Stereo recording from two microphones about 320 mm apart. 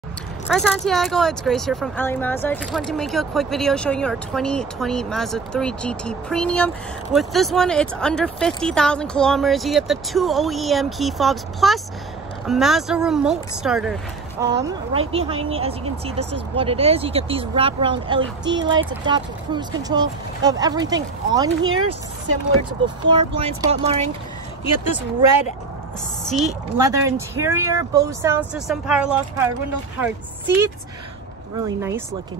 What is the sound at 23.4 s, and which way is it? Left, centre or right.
Speech, centre.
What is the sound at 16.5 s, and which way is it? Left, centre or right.
Speech, centre.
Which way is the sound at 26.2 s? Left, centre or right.
Centre.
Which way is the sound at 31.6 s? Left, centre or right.
Centre.